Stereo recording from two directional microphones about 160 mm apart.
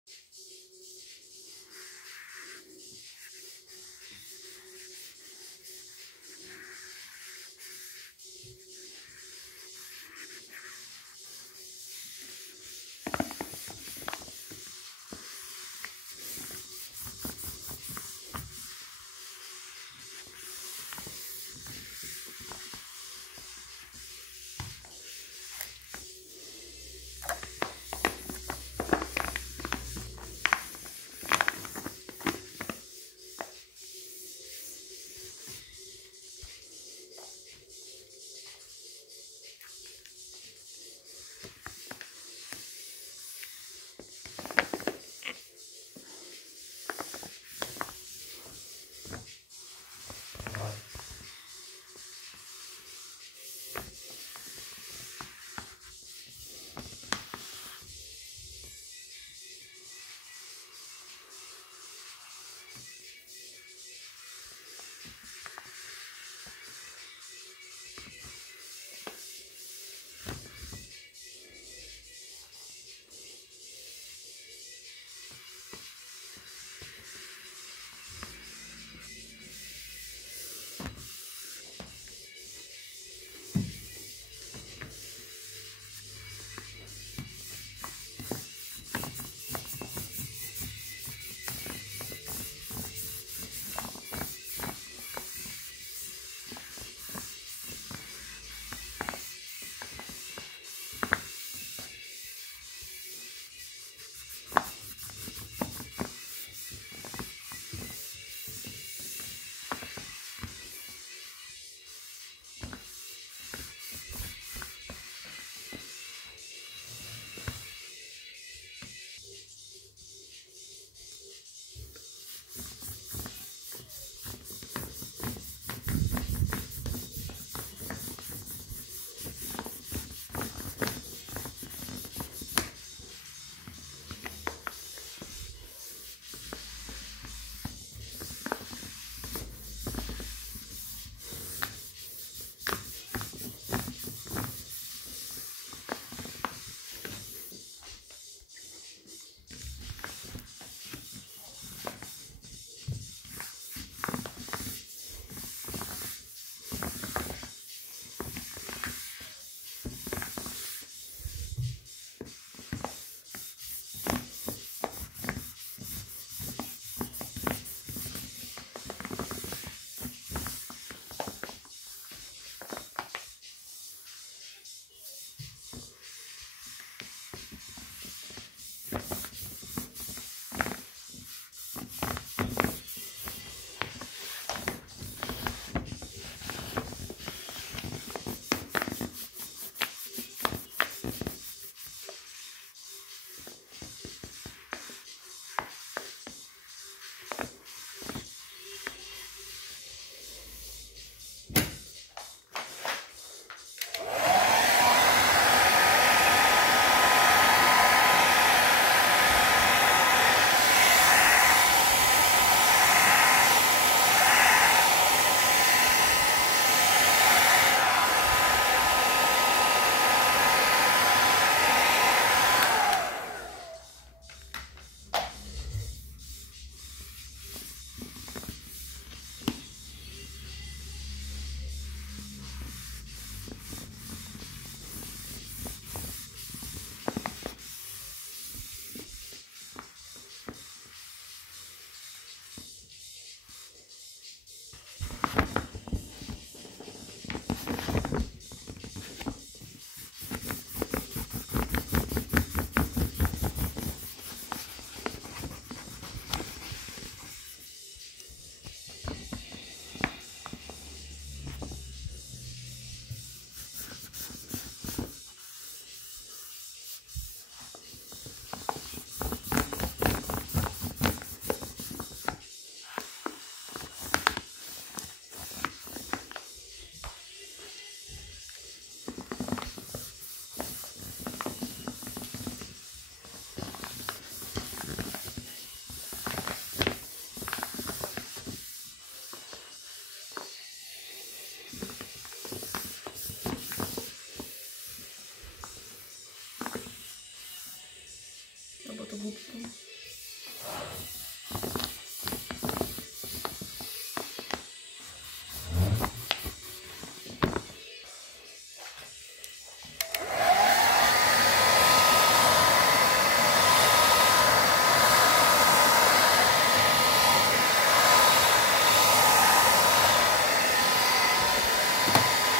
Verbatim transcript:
głupstwo.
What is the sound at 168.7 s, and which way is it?
Spray, 10° right (ahead or behind).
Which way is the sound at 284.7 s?
5° right (ahead or behind).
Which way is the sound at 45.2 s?
Centre (ahead or behind).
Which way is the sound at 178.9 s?
15° right (ahead or behind).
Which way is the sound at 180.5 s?
10° right (ahead or behind).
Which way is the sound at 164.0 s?
5° left (ahead or behind).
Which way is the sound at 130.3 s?
5° left (ahead or behind).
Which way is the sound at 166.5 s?
Centre (ahead or behind).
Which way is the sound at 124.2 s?
10° right (ahead or behind).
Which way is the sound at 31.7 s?
5° right (ahead or behind).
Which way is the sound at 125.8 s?
15° right (ahead or behind).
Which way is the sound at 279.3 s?
5° left (ahead or behind).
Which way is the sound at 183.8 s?
Centre (ahead or behind).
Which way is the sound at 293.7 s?
20° right (ahead or behind).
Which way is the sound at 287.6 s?
20° right (ahead or behind).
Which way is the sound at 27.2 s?
5° left (ahead or behind).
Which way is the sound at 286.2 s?
20° right (ahead or behind).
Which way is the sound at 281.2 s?
Centre (ahead or behind).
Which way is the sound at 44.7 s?
15° right (ahead or behind).